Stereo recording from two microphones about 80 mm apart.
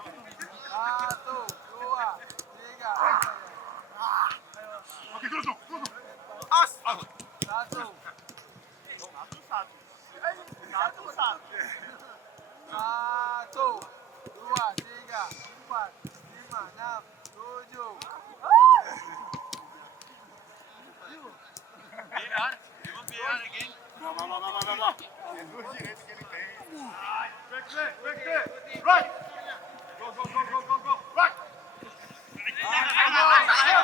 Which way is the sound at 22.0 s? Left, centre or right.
Centre.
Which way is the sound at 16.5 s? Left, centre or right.
Right.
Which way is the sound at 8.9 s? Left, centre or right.
Right.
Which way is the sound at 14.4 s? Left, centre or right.
Right.